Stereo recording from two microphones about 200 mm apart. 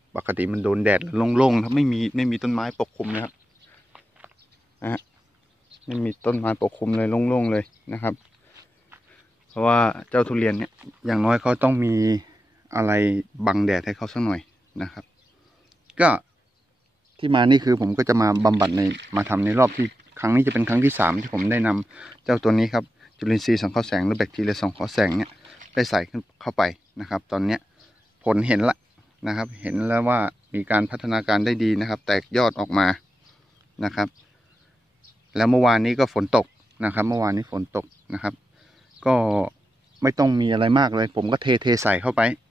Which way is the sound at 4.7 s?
10° left (ahead or behind).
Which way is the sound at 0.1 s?
10° right (ahead or behind).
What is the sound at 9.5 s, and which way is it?
Speech, 5° left (ahead or behind).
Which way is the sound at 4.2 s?
15° right (ahead or behind).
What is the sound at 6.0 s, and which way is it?
Speech, 10° left (ahead or behind).